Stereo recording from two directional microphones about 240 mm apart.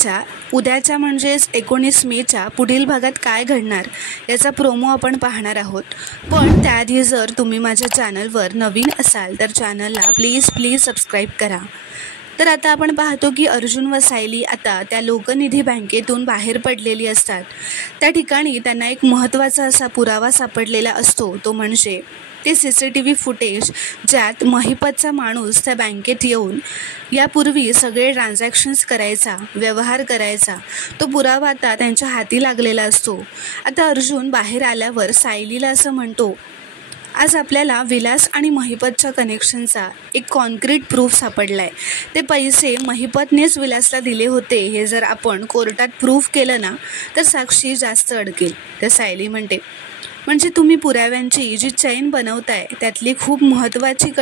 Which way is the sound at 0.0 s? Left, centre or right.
Right.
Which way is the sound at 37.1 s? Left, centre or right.
Right.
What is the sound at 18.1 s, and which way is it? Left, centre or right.
A woman's voice, right.